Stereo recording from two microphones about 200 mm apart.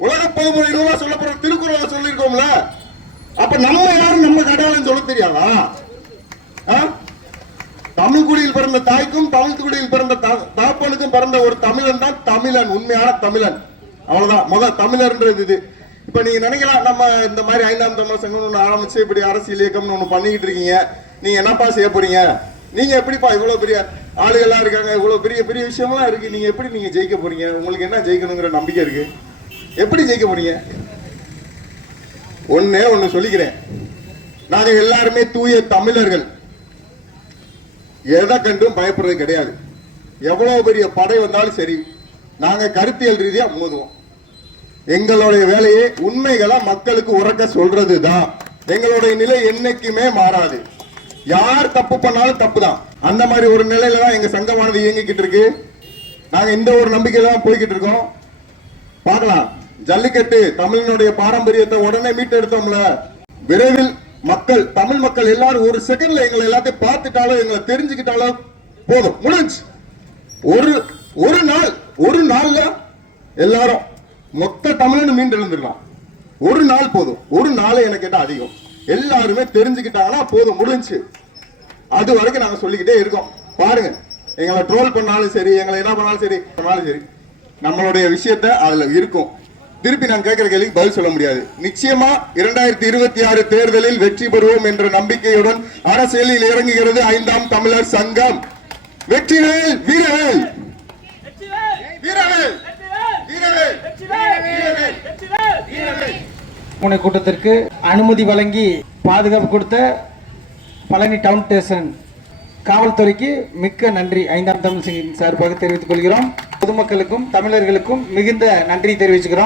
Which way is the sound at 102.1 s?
55° left (ahead or behind).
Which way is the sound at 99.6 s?
60° left (ahead or behind).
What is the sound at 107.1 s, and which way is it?
Speech, 45° left (ahead or behind).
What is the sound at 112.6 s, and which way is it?
Speech, 50° left (ahead or behind).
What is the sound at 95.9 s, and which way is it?
A man's voice, 60° left (ahead or behind).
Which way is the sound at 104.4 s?
50° left (ahead or behind).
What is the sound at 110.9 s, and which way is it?
Speech, 50° left (ahead or behind).